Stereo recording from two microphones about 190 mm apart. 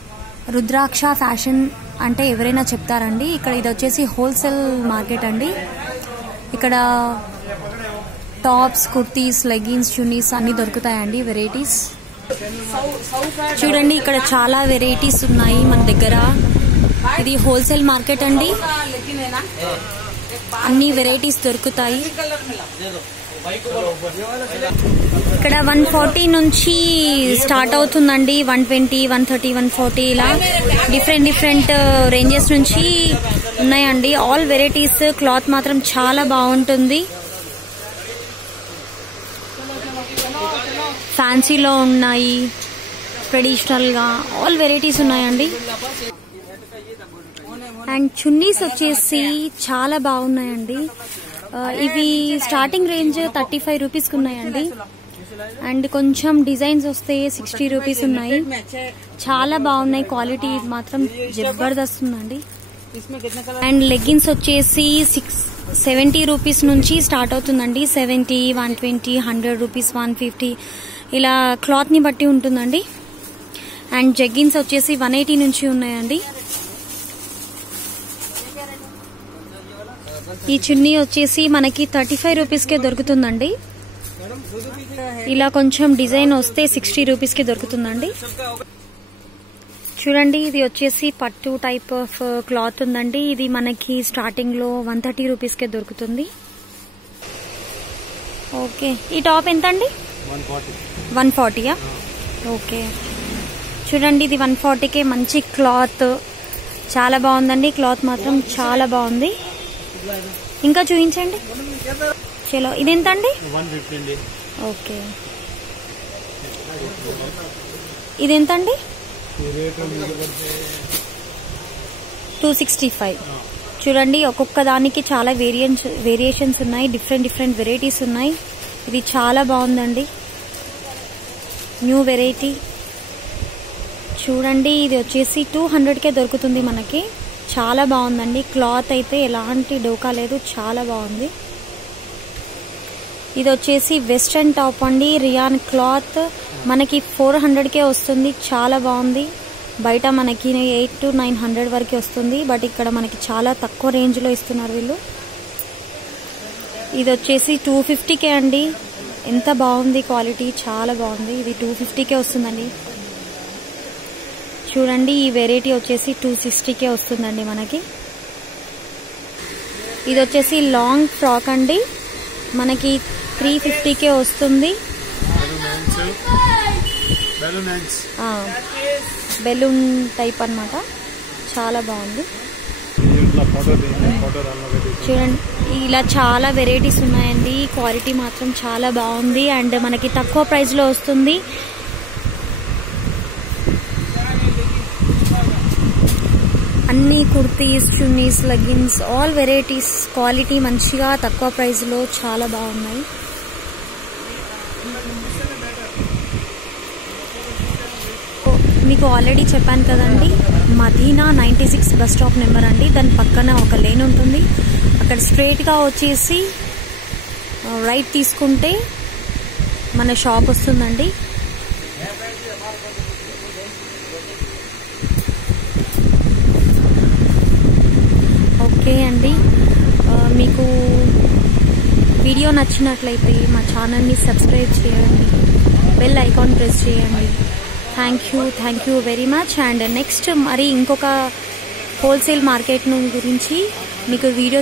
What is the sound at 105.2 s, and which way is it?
Speech, centre (ahead or behind).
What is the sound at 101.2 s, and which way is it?
Speech, 10° right (ahead or behind).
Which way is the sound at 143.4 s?
10° right (ahead or behind).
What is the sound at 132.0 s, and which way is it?
Speech, 10° right (ahead or behind).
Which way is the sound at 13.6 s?
10° right (ahead or behind).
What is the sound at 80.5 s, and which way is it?
A woman's voice, 5° right (ahead or behind).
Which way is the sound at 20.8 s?
15° right (ahead or behind).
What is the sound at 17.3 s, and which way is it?
Speech, 20° right (ahead or behind).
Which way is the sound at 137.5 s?
10° right (ahead or behind).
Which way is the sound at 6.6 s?
20° right (ahead or behind).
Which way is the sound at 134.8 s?
10° right (ahead or behind).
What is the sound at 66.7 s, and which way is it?
A woman's voice, centre (ahead or behind).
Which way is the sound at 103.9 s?
10° right (ahead or behind).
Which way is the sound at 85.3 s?
5° right (ahead or behind).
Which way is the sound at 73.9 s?
Centre (ahead or behind).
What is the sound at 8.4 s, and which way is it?
A woman's voice, 20° right (ahead or behind).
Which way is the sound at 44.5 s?
15° right (ahead or behind).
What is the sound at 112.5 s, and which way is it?
Speech, 10° right (ahead or behind).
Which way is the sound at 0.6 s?
20° right (ahead or behind).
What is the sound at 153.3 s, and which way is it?
Speech, 15° right (ahead or behind).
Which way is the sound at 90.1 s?
10° left (ahead or behind).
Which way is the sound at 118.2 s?
10° right (ahead or behind).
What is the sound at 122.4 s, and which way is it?
Speech, 15° right (ahead or behind).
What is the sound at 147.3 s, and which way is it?
Speech, 10° right (ahead or behind).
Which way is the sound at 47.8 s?
10° left (ahead or behind).